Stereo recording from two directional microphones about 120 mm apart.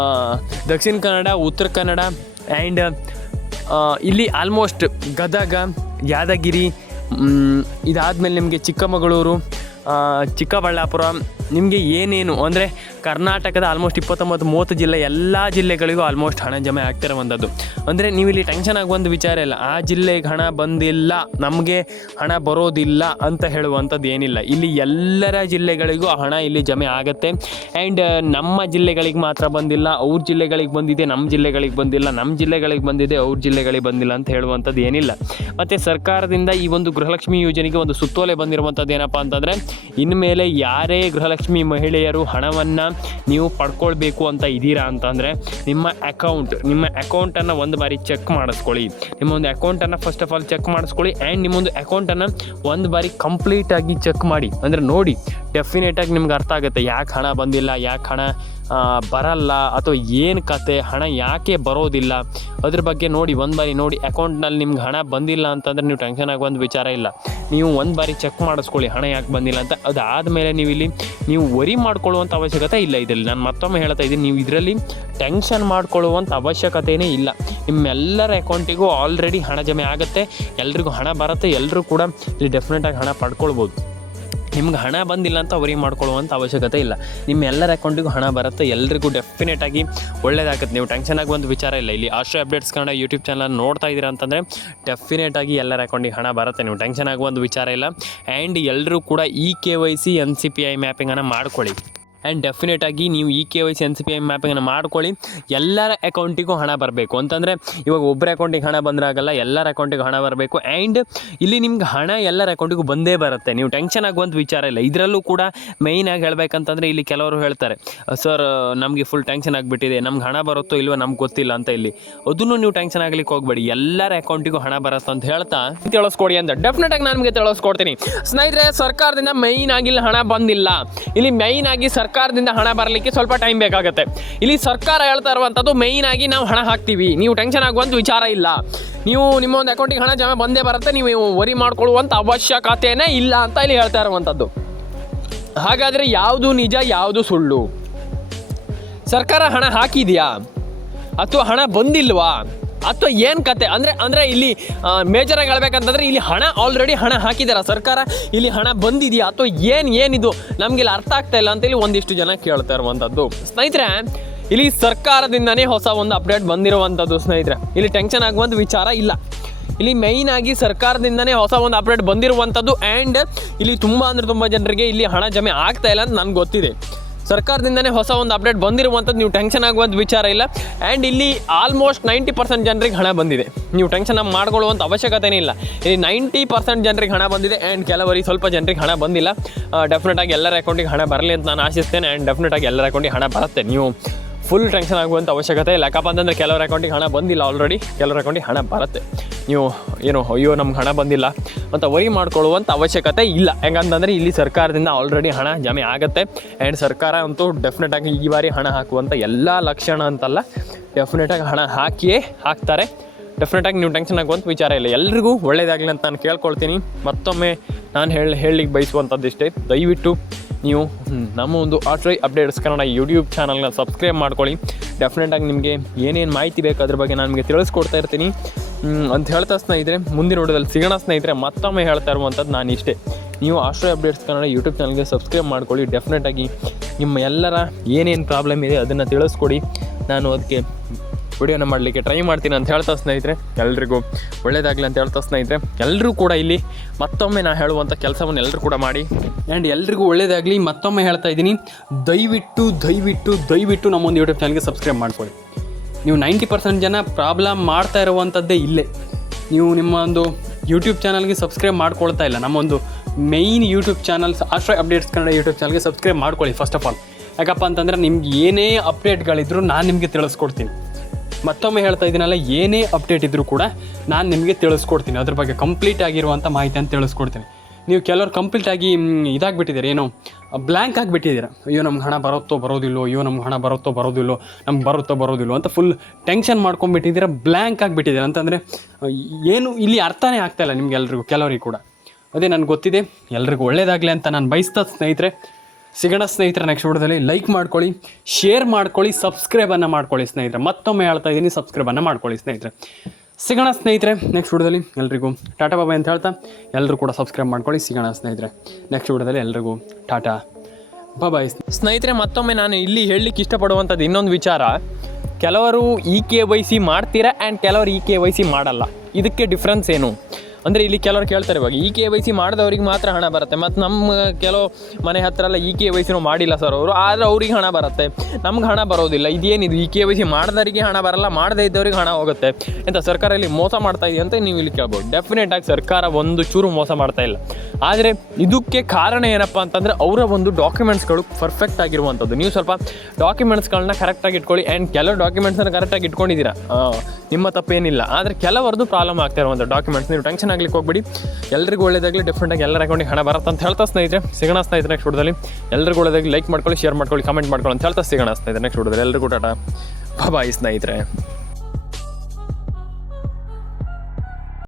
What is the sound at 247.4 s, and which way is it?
Speech, 30° left (ahead or behind).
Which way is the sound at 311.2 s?
35° left (ahead or behind).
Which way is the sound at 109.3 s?
55° left (ahead or behind).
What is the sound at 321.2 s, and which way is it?
Speech, 35° left (ahead or behind).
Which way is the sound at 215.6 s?
25° left (ahead or behind).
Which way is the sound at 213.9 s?
10° left (ahead or behind).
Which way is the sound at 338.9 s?
15° left (ahead or behind).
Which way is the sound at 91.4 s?
45° left (ahead or behind).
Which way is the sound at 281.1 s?
15° left (ahead or behind).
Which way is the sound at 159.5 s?
5° left (ahead or behind).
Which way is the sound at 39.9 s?
40° left (ahead or behind).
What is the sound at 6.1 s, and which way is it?
Speech, 20° left (ahead or behind).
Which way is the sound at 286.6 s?
15° right (ahead or behind).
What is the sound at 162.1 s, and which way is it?
Speech, 30° left (ahead or behind).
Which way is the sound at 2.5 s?
20° left (ahead or behind).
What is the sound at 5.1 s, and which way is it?
Speech, 30° left (ahead or behind).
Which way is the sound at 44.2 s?
80° left.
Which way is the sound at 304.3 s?
25° left (ahead or behind).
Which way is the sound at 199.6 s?
10° right (ahead or behind).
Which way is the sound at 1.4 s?
40° left (ahead or behind).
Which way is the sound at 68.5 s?
60° left (ahead or behind).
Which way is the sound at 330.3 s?
30° left (ahead or behind).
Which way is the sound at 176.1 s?
20° left (ahead or behind).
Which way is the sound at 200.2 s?
20° right (ahead or behind).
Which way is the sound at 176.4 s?
35° left (ahead or behind).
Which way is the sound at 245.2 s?
15° left (ahead or behind).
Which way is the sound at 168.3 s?
20° left (ahead or behind).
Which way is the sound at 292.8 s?
5° left (ahead or behind).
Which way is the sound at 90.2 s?
20° left (ahead or behind).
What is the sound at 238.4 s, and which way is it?
Speech, 25° left (ahead or behind).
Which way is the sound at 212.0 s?
10° left (ahead or behind).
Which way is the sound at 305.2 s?
5° left (ahead or behind).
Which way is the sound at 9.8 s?
10° left (ahead or behind).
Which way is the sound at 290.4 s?
15° left (ahead or behind).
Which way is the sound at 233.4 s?
30° left (ahead or behind).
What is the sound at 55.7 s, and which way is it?
Speech, 20° left (ahead or behind).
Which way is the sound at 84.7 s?
75° left (ahead or behind).